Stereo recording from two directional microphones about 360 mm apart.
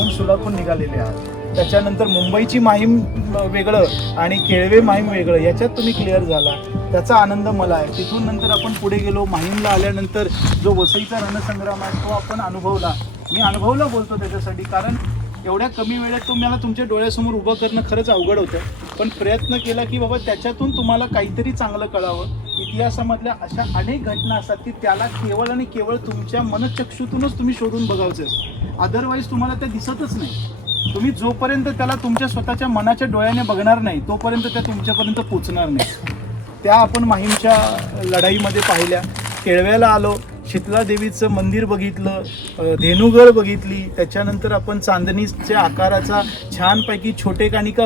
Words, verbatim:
सुलाखून निघालेले आहात. त्याच्यानंतर मुंबईची माहीम वेगळं आणि केळवे माहीम वेगळं याच्यात तुम्ही क्लिअर झाला, त्याचा आनंद मला आहे. तिथून नंतर आपण पुढे गेलो, माहीमला आल्यानंतर जो वसईचा रणसंग्राम आहे तो आपण अनुभवला. मी अनुभवला बोलतो त्याच्यासाठी, कारण एवढ्या कमी वेळेत तो मला तुमच्या डोळ्यासमोर उभं करणं खरंच अवघड होतं, पण प्रयत्न केला की बाबा त्याच्यातून तुम्हाला काहीतरी चांगलं कळावं. इतिहासामधल्या अशा अनेक घटना असतात की त्याला केवळ आणि केवळ तुमच्या मनचक्षुतूनच तुम्ही शोधून बघायचं असतं, अदरवाईज तुम्हाला त्या दिसतच नाही. तुम्ही जोपर्यंत त्याला तुमच्या स्वतःच्या मनाच्या डोळ्याने बघणार नाही तोपर्यंत त्या तुमच्यापर्यंत पोचणार नाही. त्या आपण माहीमच्या लढाईमध्ये पाहिल्या. केळव्याला आलो, शीतला देवीचं मंदिर बघितलं, धेनुगड बघितली, त्याच्यानंतर आपण चांदणीच्या आकाराचा छानपैकी छोटे कानिका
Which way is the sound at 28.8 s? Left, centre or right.
Centre.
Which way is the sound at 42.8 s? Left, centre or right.
Centre.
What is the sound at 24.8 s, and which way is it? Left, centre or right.
Speech, left.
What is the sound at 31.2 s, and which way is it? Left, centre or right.
Speech, centre.